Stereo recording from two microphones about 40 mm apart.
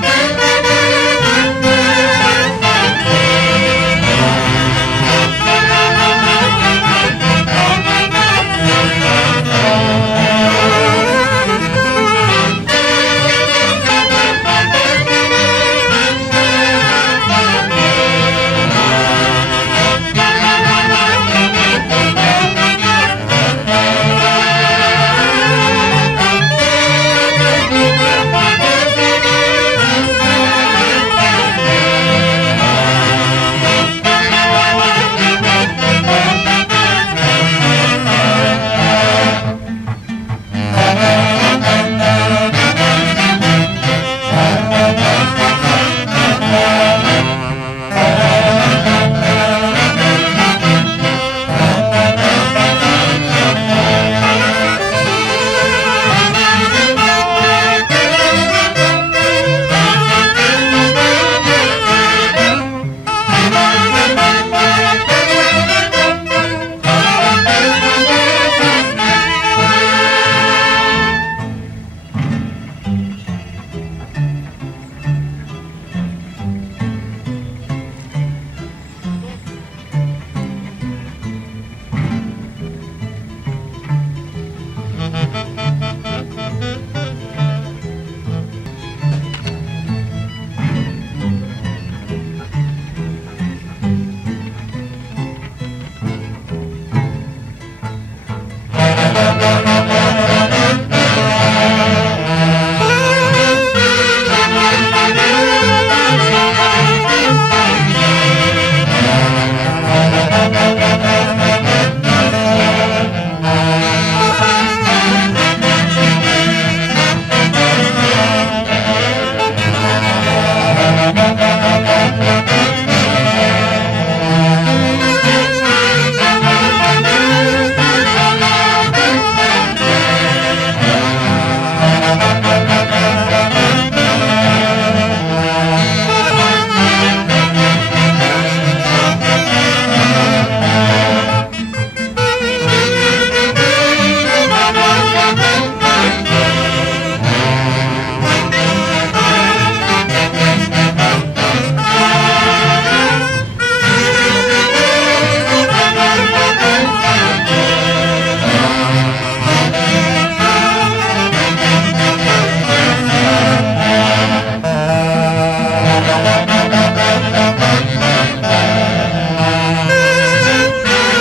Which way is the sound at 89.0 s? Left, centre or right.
Left.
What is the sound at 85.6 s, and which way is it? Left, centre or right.
Music, left.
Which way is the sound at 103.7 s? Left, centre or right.
Left.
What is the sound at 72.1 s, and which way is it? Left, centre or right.
Music, centre.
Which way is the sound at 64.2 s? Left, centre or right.
Centre.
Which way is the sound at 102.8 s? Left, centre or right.
Centre.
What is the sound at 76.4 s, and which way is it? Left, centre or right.
Music, centre.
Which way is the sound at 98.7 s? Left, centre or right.
Left.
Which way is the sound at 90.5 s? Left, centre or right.
Centre.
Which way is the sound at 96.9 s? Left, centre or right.
Centre.